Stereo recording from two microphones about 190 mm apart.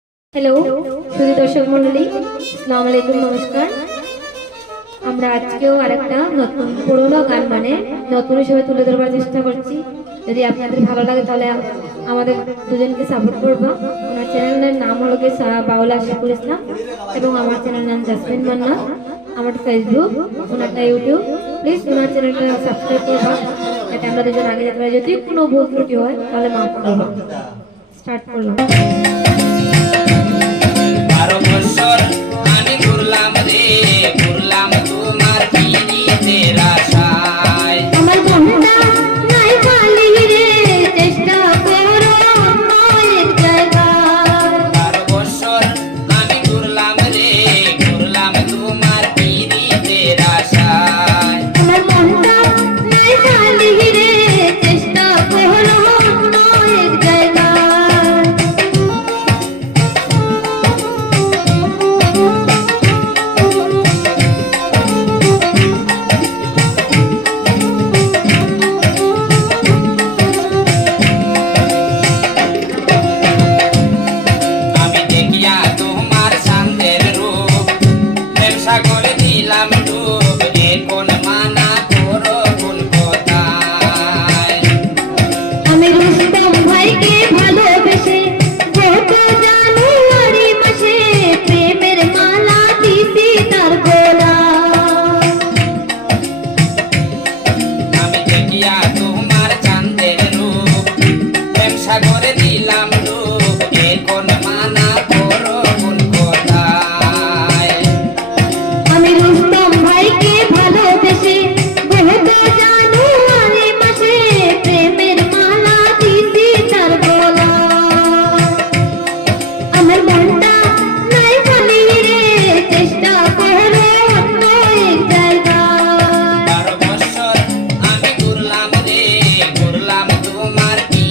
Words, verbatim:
Hello प्रिय दर्शक मंडली अस्सलामु आलाइकुम नमस्कार। আমরা আজকেও আরেকটা নতুন পুরনো গান মানে নতুন হিসেবে তুলে ধরার চেষ্টা করছি। যদি আপনাদের ভালো লাগে তাহলে আমাদের দুজনকে সাপোর্ট করবা। আমার চ্যানেলের নাম হলো কি বাউল আশিকুল ইসলাম এবং আমার চ্যানেলের নাম জাসমিন মান্না। আমার ফেসবুক ওনারটা ইউটিউব। প্লিজ ওনার চ্যানেলটা সাবস্ক্রাইব করবা যাতে আমরা দুজন আগে যেতে পারি। যদি কোনো ভুল ত্রুটি হয় তাহলে মাফ করবা। স্টার্ট করলাম। বারো বছর আমি ঘুরলাম রে ঘুরলাম তোমার পিড়িতে রাশায় আমার মনটা নাই পালি রে চেষ্টা করো মায়ের জায়গায় বারো বছর আমি ঘুরলাম রে ঘুরলাম তোমার পিড়িতে রাশায় আমার মনটা নাই পালি রে চেষ্টা করো মায়ের জায়গায়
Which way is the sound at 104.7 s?
45° left (ahead or behind).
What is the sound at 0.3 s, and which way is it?
Speech, 45° right (ahead or behind).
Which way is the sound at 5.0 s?
45° right (ahead or behind).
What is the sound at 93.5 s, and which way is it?
Music, 50° right (ahead or behind).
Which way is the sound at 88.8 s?
45° right (ahead or behind).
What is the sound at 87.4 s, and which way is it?
Music, 45° right (ahead or behind).